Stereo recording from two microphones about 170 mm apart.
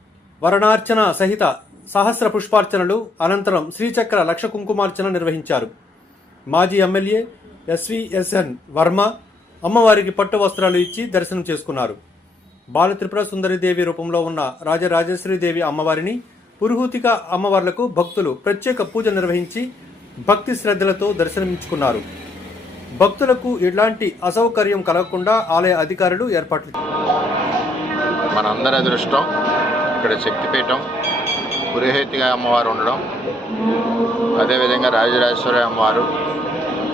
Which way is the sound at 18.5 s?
15° left (ahead or behind).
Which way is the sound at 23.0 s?
15° left (ahead or behind).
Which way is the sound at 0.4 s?
10° left (ahead or behind).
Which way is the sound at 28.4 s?
Centre (ahead or behind).